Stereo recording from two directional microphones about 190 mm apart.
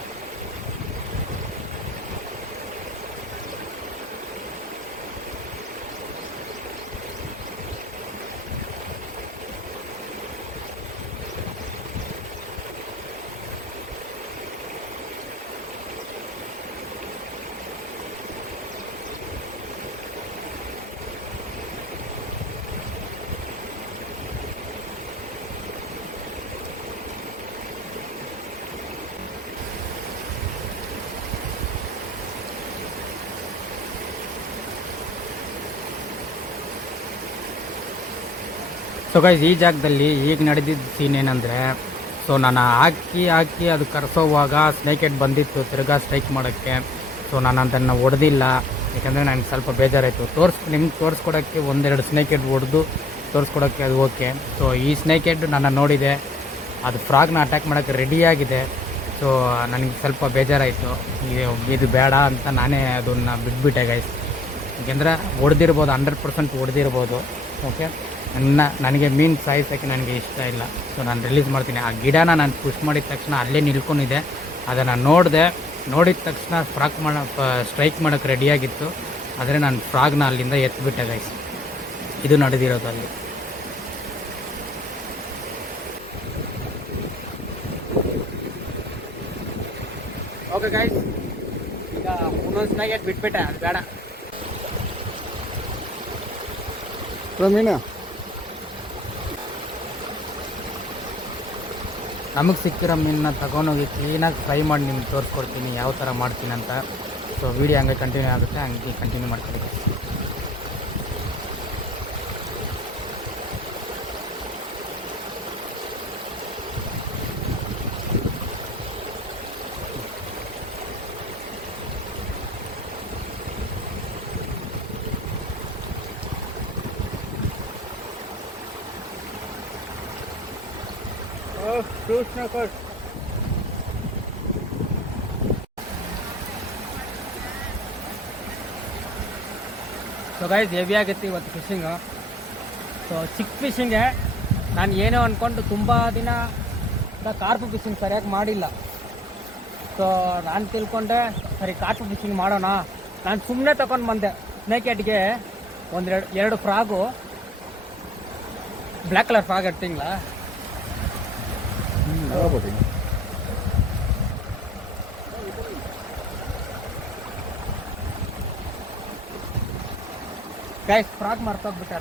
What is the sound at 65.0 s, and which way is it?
Speech, 5° left (ahead or behind).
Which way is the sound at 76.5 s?
5° left (ahead or behind).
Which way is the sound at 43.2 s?
10° left (ahead or behind).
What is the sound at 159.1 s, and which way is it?
Speech, centre (ahead or behind).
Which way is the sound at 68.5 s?
10° left (ahead or behind).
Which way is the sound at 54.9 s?
5° left (ahead or behind).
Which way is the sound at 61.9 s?
15° left (ahead or behind).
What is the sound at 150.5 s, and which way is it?
Speech, 15° right (ahead or behind).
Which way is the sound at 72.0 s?
5° left (ahead or behind).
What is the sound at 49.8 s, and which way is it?
Speech, 10° left (ahead or behind).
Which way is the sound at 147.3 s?
15° right (ahead or behind).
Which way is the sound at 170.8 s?
Centre (ahead or behind).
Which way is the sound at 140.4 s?
Centre (ahead or behind).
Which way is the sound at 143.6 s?
Centre (ahead or behind).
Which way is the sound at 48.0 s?
10° left (ahead or behind).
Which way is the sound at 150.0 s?
15° right (ahead or behind).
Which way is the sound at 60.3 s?
5° left (ahead or behind).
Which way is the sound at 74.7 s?
5° left (ahead or behind).